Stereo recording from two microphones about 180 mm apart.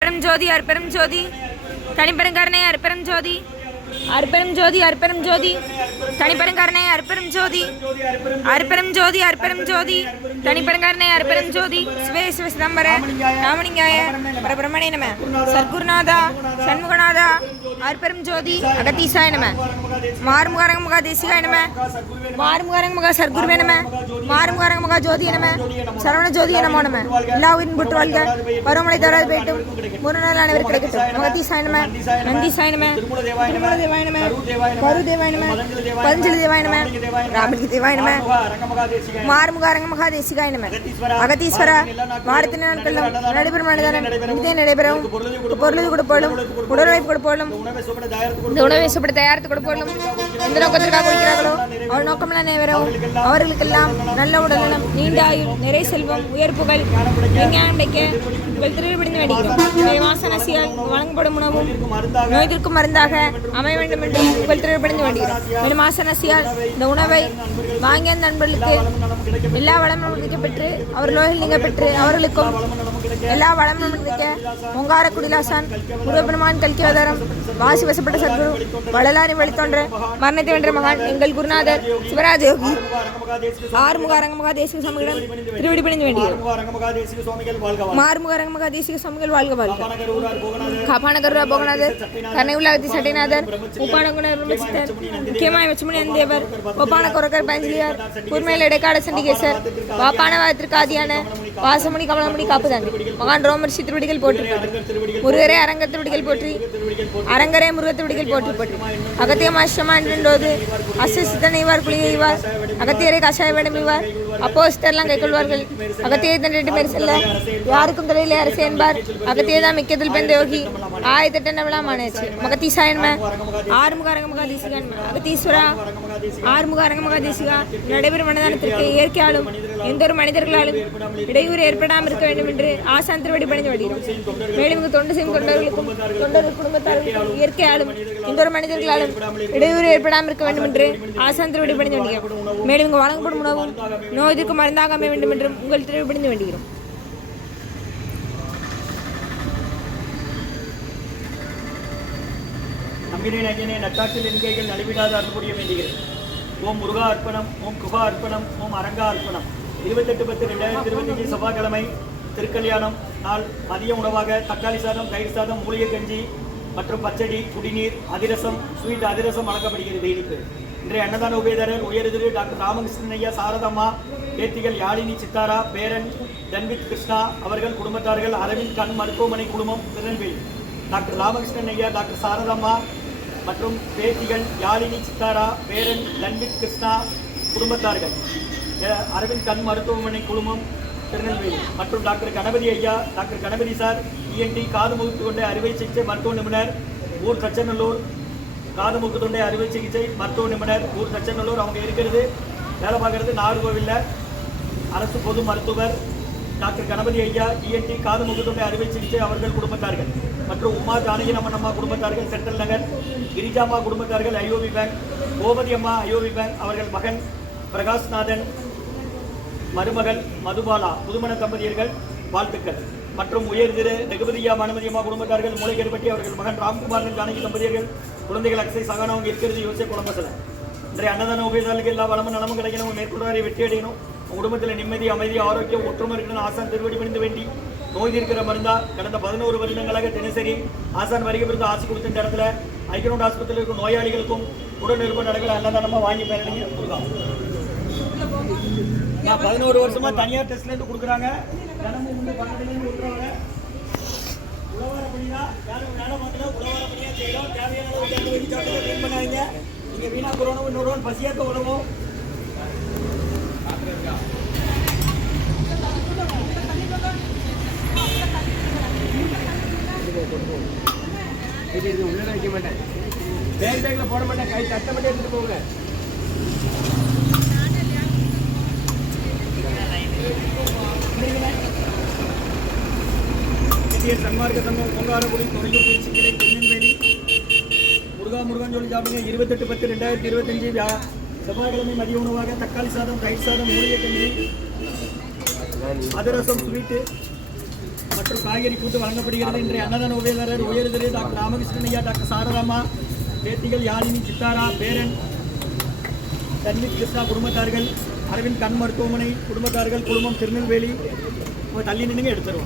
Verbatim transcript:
அற்பெரும் ஜோதி அற்பெரும் ஜோதி தனிப்பெருங்கருணை அற்பெரும் ஜோதி அற்பெரும் ஜோதி அற்பெரும் ஜோதி தனிப்பெருங்கருணை அற்பெரும் ஜோதி அற்பெரும் ஜோதி அற்பெரும் ஜோதி தனிப்பெருங்கருணை அற்பெரும் ஜோதி சிவே சிவ சிதம்பர ராமலிங்காய பரபிரமணே நம சத்குருநாதா சண்முகநாதா அற்பெரும் ஜோதி அகத்தீசாய நம மாறுமுகாரங்க முகா தேசிகாய நம மாறுமுகாரங்க முகா சர்க்குருவே நம மாறுமுகாரங்க முகா ஜோதிய நம சரவண ஜோதிய நமோ நம எல்லா உயிரின் புற்று வாழ்க பருவமழை தவறாது போயிட்டும் முருநாள் அனைவரும் கிடைக்கட்டும் அகத்தீசாய நம நந்தீசாய நம தேவாய நம கரு தேவாய நம பதஞ்சலி தேவாய நம ராமலிங்க தேவாய நம மாறுமுகாரங்க மகா தேசிகாய நம அகத்தீஸ்வரா வாரத்தின் நாட்களும் நடைபெறும் அனுதானம் இதே நடைபெறும் பொருளது கொடுப்போலும் உடல்வாய்ப்பு கொடுப்போலும் இந்த உணவை சுப்பட தயாரித்து கொடுப்போலும் எந்த நோக்கத்திற்காக கொடுக்கிறார்களோ அவர் நோக்கமெல்லாம் நிறைவேறும் அவர்களுக்கெல்லாம் நல்ல உடல்நலம் நீண்ட ஆயுள் நிறை செல்வம் உயர் புகழ் விஞ்ஞானம் கிடைக்க உங்கள் திருவிழிந்து வேண்டுகிறோம் வாசனசியால் வழங்கப்படும் உணவும் நோய்களுக்கும் மருந்தாக அமைய வேண்டும் என்று உங்கள் திருவிழிந்து வேண்டுகிறோம் மேலும் ஆசனசியால் இந்த உணவை வாங்கிய நண்பர்களுக்கு எல்லா வளமும் பெற்று அவர் நோய்கள் நீங்க பெற்று அவர்களுக்கும் எல்லா வளமும் கிடைக்க ஒங்கார குடிலாசான் முருகப்பெருமான் கல்கிவதாரம் வாசி வசப்பட்ட சத்குரு வளலாரி வழித்தோன்ற மரணத்தை வென்ற மகான் எங்கள் குருநாதர் சிவராஜ யோகி ஆறுமுக அரங்கமகா தேசிக சுவாமிகள் திருவிடி பணிந்து வேண்டியது மாறுமுக அரங்கமகா தேசிக சுவாமிகள் வாழ்க வாழ்க காப்பானகருரா போகநாதர் கர்ணை உள்ளாகத்தி சட்டைநாதர் உப்பானகுணர் முக்கியமாய் வச்சுமணி தேவர் ஒப்பான கொரக்கர் பஞ்சலியார் கூர்மையில் இடைக்காட சண்டிகேசர் வாப்பான வாத்திற்கு ஆதியான வாசமணி கமலமணி காப்புதாண்டி மகான் ரோமர்ஷி திருவடிகள் போற்றி முருகரே அரங்க திருவடிகள் போற்றி அரங்கரே முருக திருவடிகள் போற்றி போற்றி அகத்தியம் அஷ்டமா என்றோது அசு சித்தனைவார் குளியைவார் அகத்தியரை கஷாய வேடம் இவார் அப்போ சித்தர்லாம் கைக்கொள்வார்கள் அகத்தியை தண்டிட்டு பேர் செல்ல யாருக்கும் தொழிலே அரசு என்பார் அகத்தியை தான் மிக்கத்தில் பெந்த யோகி ஆயிரத்தெட்டு நவலாம் ஆனாச்சு மகத்தீசாயன்ம ஆறுமுக அரங்கமகா தேசிகான்ம அகத்தீஸ்வரா ஆறுமுக அரங்கமகா தேசிகா நடைபெறும் மனதானத்திற்கு இயற்கையாலும் எந்த ஒரு மனிதர்களாலும் இடையூறு ஏற்படாமல் இருக்க வேண்டும் என்று ஆசான் திருவடி பணிந்து வருகிறோம். மேலும் இங்கு தொண்டு செய்யும் தொண்டர்களுக்கும் தொண்டர்கள் குடும்பத்தார்களுக்கும் இயற்கையாலும் எந்த ஒரு மனிதர்களாலும் இடையூறு ஏற்படாமல் இருக்க வேண்டும் என்று ஆசான் திருவடி பணிந்து வருகிறோம். மேலும் இங்கு வழங்கப்படும் உணவும் நோய்க்கு மருந்தாக அமைய வேண்டும் என்றும் உங்கள் திருவடி பணிந்து வேண்டுகிறோம். நம்பினேன் ஐயனே நட்டாற்றில் எண்கைகள் நடைபெறாத அன்புடைய வேண்டுகிறேன். ஓம் முருகா அர்ப்பணம், ஓம் குபா அர்ப்பணம், ஓம் அரங்கா அர்ப்பணம். இருபத்தெட்டு பத்து ரெண்டாயிரத்தி இருபத்தஞ்சு செவ்வாய்க்கிழமை திருக்கல்யாணம் நாள் மதிய உணவாக தக்காளி சாதம், தயிர் சாதம், மூலிகை கஞ்சி மற்றும் பச்சடி, குடிநீர், அதிரசம், ஸ்வீட் அதிரசம் வழங்கப்படுகிறது. இனிப்பு இன்றைய அன்னதான உபயதாரர் உயர்திரு டாக்டர் ராமகிருஷ்ணன் ஐயா, சாரதம்மா, பேத்திகள் யாழினி, சித்தாரா, பேரன் தன்வித் கிருஷ்ணா அவர்கள் குடும்பத்தார்கள், அரவிந்த் கண் மருத்துவமனை குழுமம், திருநெல்வேலி. டாக்டர் ராமகிருஷ்ணன் ஐயா, டாக்டர் சாரதம்மா மற்றும் பேத்திகள் யாழினி, சித்தாரா, பேரன் தன்வித் கிருஷ்ணா குடும்பத்தார்கள், அரவிந்த் கண் மருத்துவமனை குழுமம், திருநெல்வேலி. மற்றும் டாக்டர் கணபதி ஐயா, டாக்டர் கணபதி சார், இஎன்டி காது மூக்கு தொண்டை அறுவை சிகிச்சை மருத்துவ நிபுணர், ஊர் தச்சநல்லூர், காது மூக்கு தொண்டை அறுவை சிகிச்சை மருத்துவ நிபுணர், ஊர் தச்சநல்லூர். அவங்க இருக்கிறது வேலை பார்க்கறது நாகர்கோவிலில் அரசு பொது மருத்துவர். டாக்டர் கணபதி ஐயா, இஎன்டி காது மூக்கு தொண்டை அறுவை சிகிச்சை அவர்கள் குடும்பத்தார்கள். மற்றும் உமா ஜானகிராமன் அம்மா குடும்பத்தார்கள், சென்ட்ரல் நகர். கிரிஜாமா குடும்பத்தார்கள், ஐஓபி பேங்க். கோமதி அம்மா, ஐஓபி பேங்க். அவர்கள் மகன் பிரகாஷ்நாதன், மருமகள் மதுபாலா, புதுமண தம்பதியர்கள், வாழ்த்துக்கள். மற்றும் உயர் திரு ரகுபதியா மனுமதியம்மா குடும்பத்தார்கள், மூளைக்கருப்பட்டி. அவர்கள் மகன் ராம்குமார் ஜானகி தம்பதியர்கள், குழந்தைகள் அக்ஷய் சகானா. அவங்க இருக்கிறது யோசிய குழம்பசில. இன்றைய அன்னதான உபயதாரர்களுக்கு எல்லா வளமும் நலமும் கிடைக்கணும், மேற்கொள்வாரை வெற்றி அடையணும், குடும்பத்தில் நிம்மதி, அமைதி, ஆரோக்கியம், ஒற்றுமை இருக்கணும். ஆசான் திருவடி பணிந்து வேண்டி நோய் தீர்க்கிற மருந்தா கடந்த பதினோரு வருடங்களாக தினசரி ஆசான் வருகை பிறந்து ஆசி கொடுத்த இந்த இடத்துல ஐக்கியரோட ஆஸ்பத்திரியில் இருக்கும் நோயாளிகளுக்கும் உடல் நிருப்பம் நடக்கிற அன்னதானமாக வாங்கி பயனடைங்க. நான் பதினோரு வருஷமா தனியார் டெஸ்ட்லேருந்து கொடுக்குறாங்க. தினமும் வந்து பன்னெண்டுலேருந்து கொடுக்குறாங்க. உழவார பணினா யாரும் வேலை பார்க்கல, உழவார பணியாக செய்யலாம். தேவையான அளவு தேவை வச்சு சாப்பிட்டு க்ளீன் பண்ணாதீங்க. நீங்கள் வீணாக குறவனும் இன்னொருவன் பசியாக்க உணவும் இது உள்ள வைக்க மாட்டேன், பேக் பேக்ல போட மாட்டேன், கை தட்ட மட்டும் எடுத்துட்டு போங்க. இந்திய சன்மார்க்க சங்கம் பொங்காரக்குடி தொழில் பயிற்சி கிளை, திருநெல்வேலி. முருகா முருகான்னு சொல்லி சாப்பிடுங்க. இருபத்தெட்டு பத்து ரெண்டாயிரத்தி இருபத்தஞ்சு செவ்வாய்க்கிழமை மதிய உணவாக தக்காளி சாதம், தயிர் சாதம், மூலிகை கஞ்சி, அதிரசம், ஸ்வீட்டு மற்றும் காய்கறி கூட்டு வழங்கப்படுகிறது. இன்றைய அன்னதான உபயதாரர் உயர் திரு டாக்டர் ராமகிருஷ்ணன் ஐயா, டாக்டர் சாரதாம்மா, பேத்திகள் யாழினி, சித்தாரா, பேரன் தன்வித் கிருஷ்ணா குடும்பத்தார்கள், அரவிந்த் கண் மருத்துவமனை குடும்பத்தார்கள், குடும்பம், திருநெல்வேலி. தள்ளி நின்று எடுத்துருவோம்.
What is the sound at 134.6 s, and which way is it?
A man's voice, 50° left (ahead or behind).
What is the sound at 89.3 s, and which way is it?
A man's voice, 25° left (ahead or behind).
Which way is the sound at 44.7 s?
15° left (ahead or behind).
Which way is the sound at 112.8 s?
10° left (ahead or behind).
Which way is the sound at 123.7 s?
40° left (ahead or behind).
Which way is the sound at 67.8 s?
20° left (ahead or behind).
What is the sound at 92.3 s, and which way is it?
A woman's voice, centre (ahead or behind).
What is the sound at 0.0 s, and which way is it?
Speech, 15° left (ahead or behind).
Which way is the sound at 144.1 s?
45° left (ahead or behind).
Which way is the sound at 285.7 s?
60° left (ahead or behind).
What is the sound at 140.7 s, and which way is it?
A man's voice, 40° left (ahead or behind).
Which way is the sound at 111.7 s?
10° left (ahead or behind).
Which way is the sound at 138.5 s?
Centre (ahead or behind).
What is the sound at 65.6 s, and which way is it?
Speech, 25° left (ahead or behind).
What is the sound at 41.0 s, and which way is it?
A woman's voice, 5° left (ahead or behind).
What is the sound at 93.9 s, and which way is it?
A man's voice, 40° left (ahead or behind).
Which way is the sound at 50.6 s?
Centre (ahead or behind).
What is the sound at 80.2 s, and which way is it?
A man's voice, centre (ahead or behind).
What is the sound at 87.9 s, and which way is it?
A woman's voice, 25° left (ahead or behind).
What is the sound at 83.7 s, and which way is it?
A woman's voice, 30° left (ahead or behind).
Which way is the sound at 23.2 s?
10° left (ahead or behind).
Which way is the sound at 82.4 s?
20° left (ahead or behind).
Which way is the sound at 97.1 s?
15° left (ahead or behind).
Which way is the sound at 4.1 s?
30° left (ahead or behind).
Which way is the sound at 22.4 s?
10° right (ahead or behind).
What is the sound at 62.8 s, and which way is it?
A woman's voice, 10° left (ahead or behind).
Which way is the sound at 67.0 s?
25° left (ahead or behind).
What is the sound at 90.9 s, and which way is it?
A man's voice, 25° left (ahead or behind).